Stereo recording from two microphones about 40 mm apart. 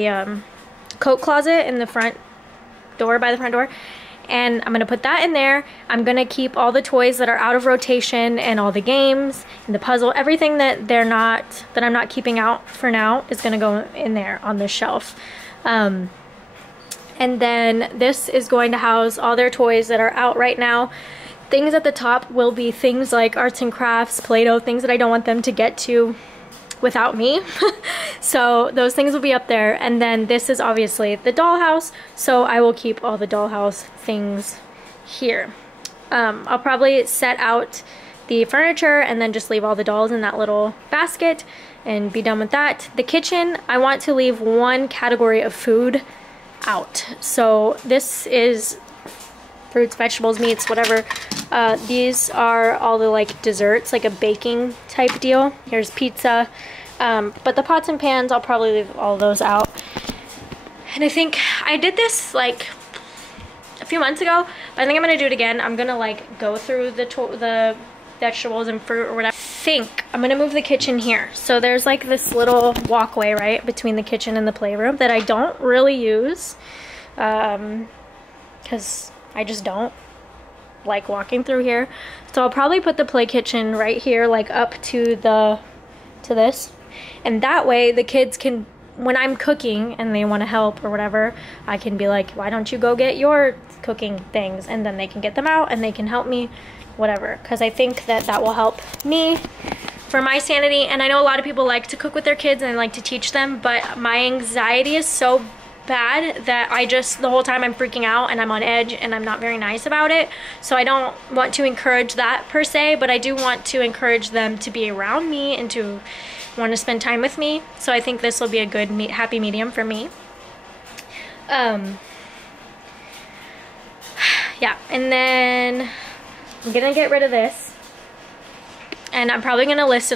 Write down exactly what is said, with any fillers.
um, coat closet in the front door, by the front door. And I'm gonna put that in there. I'm gonna keep all the toys that are out of rotation and all the games and the puzzle, everything that they're not, that I'm not keeping out for now is gonna go in there on this shelf. Um, and then this is going to house all their toys that are out right now. Things at the top will be things like arts and crafts, Play-Doh, things that I don't want them to get to without me. So those things will be up there. And then this is obviously the dollhouse, so I will keep all the dollhouse things here. Um, I'll probably set out the furniture and then just leave all the dolls in that little basket and be done with that. The kitchen, I want to leave one category of food out. So this is fruits, vegetables, meats, whatever. Uh, these are all the like desserts, like a baking type deal. Here's pizza. Um, but the pots and pans, I'll probably leave all those out. And I think I did this like a few months ago, but I think I'm gonna do it again. I'm gonna like go through the to the vegetables and fruit or whatever. I think I'm gonna move the kitchen here. So there's like this little walkway right between the kitchen and the playroom that I don't really use, um, because I just don't like walking through here. So I'll probably put the play kitchen right here, like up to the to this, and that way the kids can, when I'm cooking and they want to help or whatever, I can be like, why don't you go get your cooking things, and then they can get them out and they can help me, whatever, because I think that that will help me for my sanity. And I know a lot of people like to cook with their kids and like to teach them, but my anxiety is so bad that I just, the whole time I'm freaking out and I'm on edge and I'm not very nice about it. So I don't want to encourage that per se, but I do want to encourage them to be around me and to want to spend time with me. So I think this will be a good me happy medium for me. Um, yeah, and then I'm gonna get rid of this, and I'm probably gonna list it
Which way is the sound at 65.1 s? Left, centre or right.
Centre.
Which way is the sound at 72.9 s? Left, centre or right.
Left.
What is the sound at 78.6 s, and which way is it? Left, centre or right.
A woman's voice, centre.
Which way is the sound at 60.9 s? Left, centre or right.
Centre.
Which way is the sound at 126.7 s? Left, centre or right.
Right.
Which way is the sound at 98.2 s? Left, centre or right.
Right.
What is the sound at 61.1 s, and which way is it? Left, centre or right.
A woman's voice, centre.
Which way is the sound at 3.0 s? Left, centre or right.
Centre.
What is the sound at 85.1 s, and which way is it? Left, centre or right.
Speech, centre.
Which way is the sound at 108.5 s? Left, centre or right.
Centre.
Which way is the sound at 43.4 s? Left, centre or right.
Centre.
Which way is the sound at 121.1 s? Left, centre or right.
Centre.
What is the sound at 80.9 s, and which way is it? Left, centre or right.
Speech, centre.